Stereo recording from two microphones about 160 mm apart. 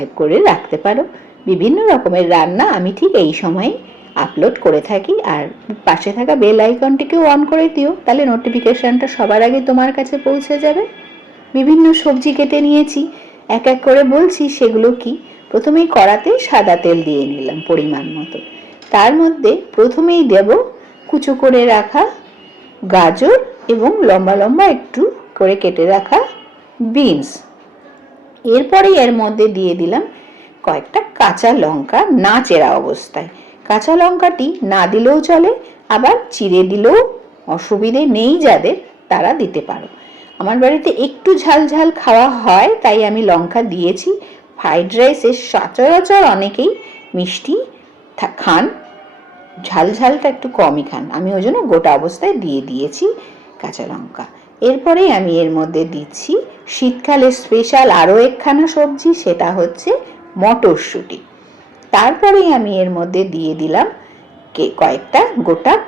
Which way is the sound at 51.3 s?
20° left (ahead or behind).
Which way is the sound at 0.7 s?
15° left (ahead or behind).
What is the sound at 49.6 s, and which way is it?
Speech, 20° left (ahead or behind).